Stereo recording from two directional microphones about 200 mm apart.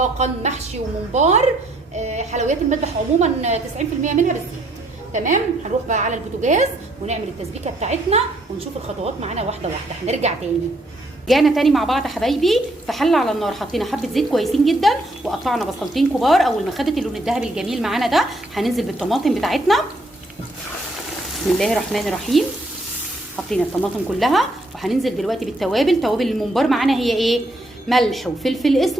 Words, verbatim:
محشي وممبار، حلويات المذبح عموما تسعين في المية منها بالزيت. تمام. هنروح بقى على البوتاجاز ونعمل التسبيكه بتاعتنا ونشوف الخطوات معانا واحده واحده. هنرجع تاني. رجعنا تاني مع بعض يا حبايبي. في حله على النار حطينا حبه زيت كويسين جدا، وقطعنا بصلتين كبار. اول ما خدت اللون الذهبي الجميل معانا ده هننزل بالطماطم بتاعتنا. بسم الله الرحمن الرحيم. حطينا الطماطم كلها، وهننزل دلوقتي بالتوابل. توابل الممبار معانا هي ايه؟ ملح وفلفل اسود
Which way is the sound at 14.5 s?
Centre (ahead or behind).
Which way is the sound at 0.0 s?
35° right (ahead or behind).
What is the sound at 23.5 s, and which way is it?
Speech, centre (ahead or behind).